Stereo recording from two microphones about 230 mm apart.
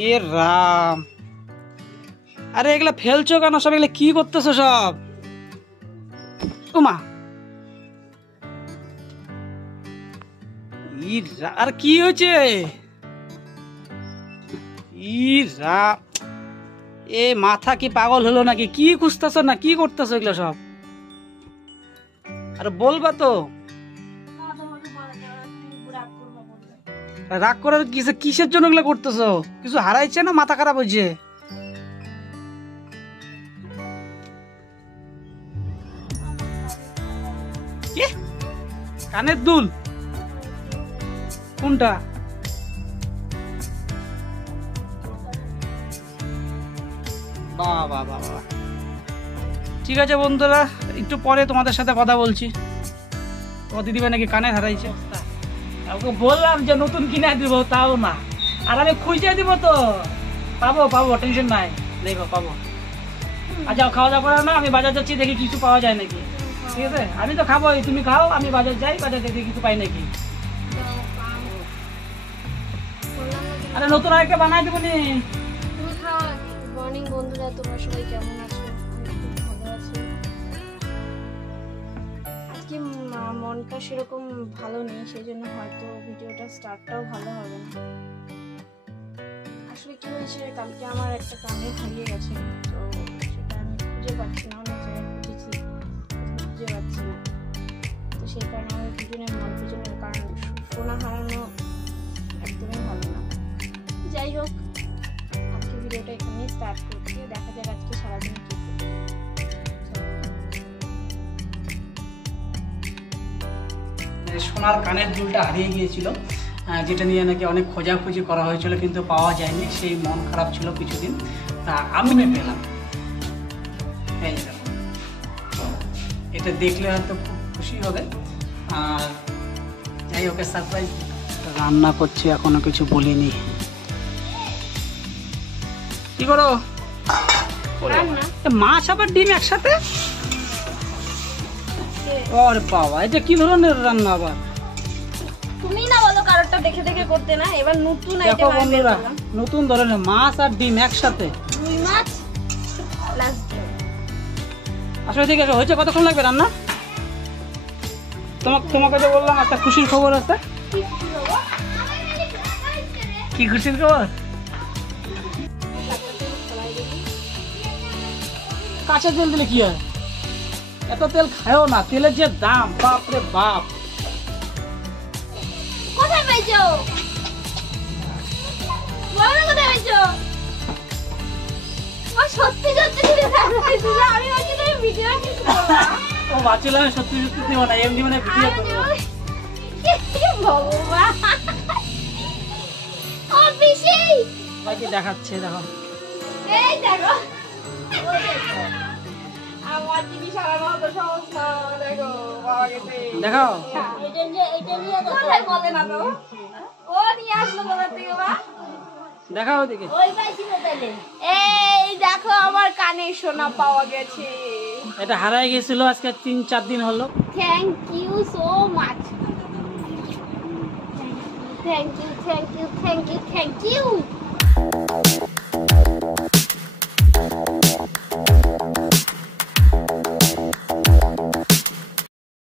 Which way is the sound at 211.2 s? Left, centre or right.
Centre.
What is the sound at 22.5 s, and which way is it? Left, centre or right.
Speech, centre.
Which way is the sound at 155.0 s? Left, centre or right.
Right.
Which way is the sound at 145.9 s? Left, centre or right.
Right.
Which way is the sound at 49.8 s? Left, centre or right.
Centre.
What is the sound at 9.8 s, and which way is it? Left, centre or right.
Music, centre.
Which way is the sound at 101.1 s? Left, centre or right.
Centre.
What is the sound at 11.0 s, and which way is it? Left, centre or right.
Speech, centre.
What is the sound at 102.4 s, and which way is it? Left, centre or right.
Music, centre.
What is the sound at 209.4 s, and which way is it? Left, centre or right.
Speech, centre.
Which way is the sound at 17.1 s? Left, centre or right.
Centre.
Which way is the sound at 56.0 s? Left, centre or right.
Centre.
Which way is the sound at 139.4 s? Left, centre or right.
Centre.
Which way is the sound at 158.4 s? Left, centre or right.
Right.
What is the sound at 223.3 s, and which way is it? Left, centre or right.
A child's voice, centre.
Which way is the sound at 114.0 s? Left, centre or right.
Centre.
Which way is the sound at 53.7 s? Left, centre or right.
Centre.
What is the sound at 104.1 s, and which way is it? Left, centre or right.
Music, centre.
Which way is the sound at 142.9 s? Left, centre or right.
Centre.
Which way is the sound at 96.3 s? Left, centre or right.
Centre.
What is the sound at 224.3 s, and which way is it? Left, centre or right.
Music, centre.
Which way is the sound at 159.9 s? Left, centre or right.
Centre.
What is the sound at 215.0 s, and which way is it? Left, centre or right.
Speech, centre.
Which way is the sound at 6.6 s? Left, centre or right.
Centre.